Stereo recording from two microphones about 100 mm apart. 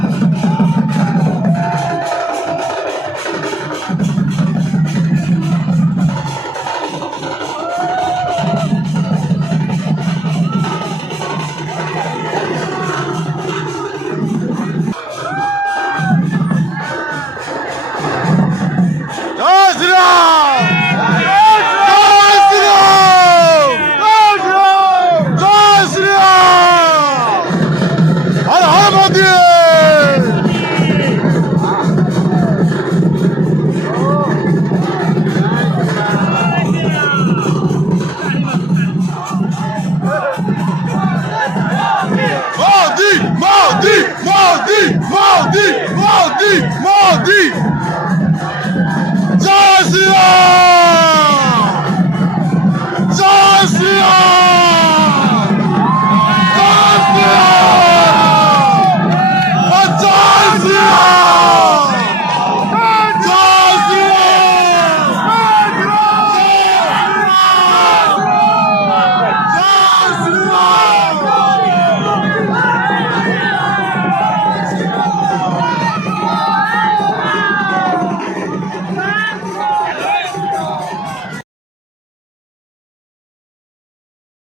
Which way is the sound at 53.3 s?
65° right (ahead or behind).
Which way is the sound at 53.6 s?
50° right (ahead or behind).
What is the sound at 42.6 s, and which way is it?
Crowd, 45° right (ahead or behind).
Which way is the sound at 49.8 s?
45° right (ahead or behind).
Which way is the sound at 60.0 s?
35° right (ahead or behind).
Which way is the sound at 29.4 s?
40° right (ahead or behind).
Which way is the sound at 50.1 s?
60° right (ahead or behind).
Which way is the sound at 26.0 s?
30° right (ahead or behind).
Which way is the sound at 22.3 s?
35° right (ahead or behind).